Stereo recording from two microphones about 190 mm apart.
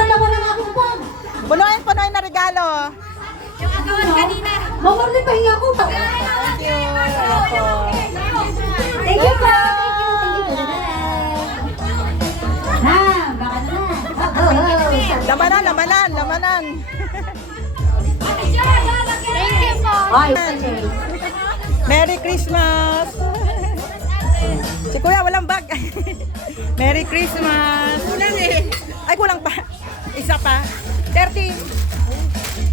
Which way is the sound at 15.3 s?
25° left (ahead or behind).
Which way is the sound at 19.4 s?
Centre (ahead or behind).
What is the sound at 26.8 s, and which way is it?
Speech, 40° left (ahead or behind).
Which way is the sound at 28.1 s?
55° right (ahead or behind).